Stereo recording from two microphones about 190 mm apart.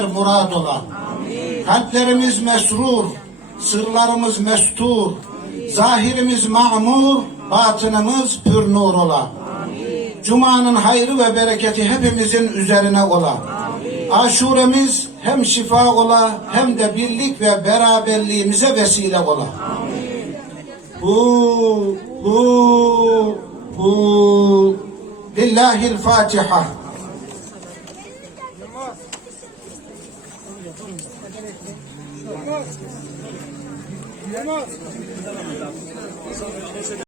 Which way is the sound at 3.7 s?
35° right (ahead or behind).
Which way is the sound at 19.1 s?
35° right (ahead or behind).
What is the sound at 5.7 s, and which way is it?
A man's voice, 35° right (ahead or behind).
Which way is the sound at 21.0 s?
35° right (ahead or behind).